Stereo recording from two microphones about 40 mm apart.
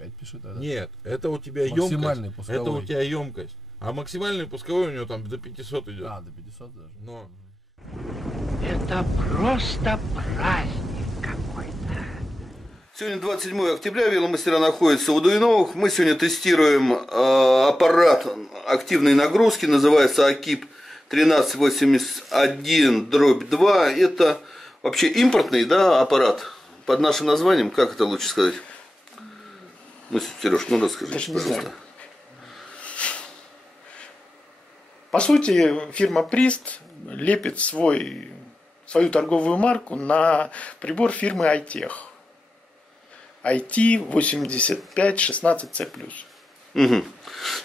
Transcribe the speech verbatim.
Пиши тогда. Нет, это у тебя емкость. Пусковой. Это у тебя емкость. А максимальный пусковой у него там до пятисот идет. А, до пятисот даже. Но. Это просто праздник какой-то. Сегодня двадцать седьмое октября, веломастера находятся у Дуиновых. Мы сегодня тестируем э, аппарат активной нагрузки, называется Акип тринадцать восемьдесят один дробь два. Это вообще импортный, да, аппарат под нашим названием, как это лучше сказать? Ну, Сереж, ну расскажи, пожалуйста. По сути, фирма Прист лепит свой, свою торговую марку на прибор фирмы Айтех. ай ти восемьдесят пять шестнадцать си плюс. Угу.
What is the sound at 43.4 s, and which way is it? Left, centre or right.
Speech, left.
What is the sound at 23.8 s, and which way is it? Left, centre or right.
Speech, centre.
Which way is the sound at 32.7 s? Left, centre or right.
Left.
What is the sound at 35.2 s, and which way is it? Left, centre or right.
A man's voice, left.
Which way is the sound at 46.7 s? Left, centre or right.
Centre.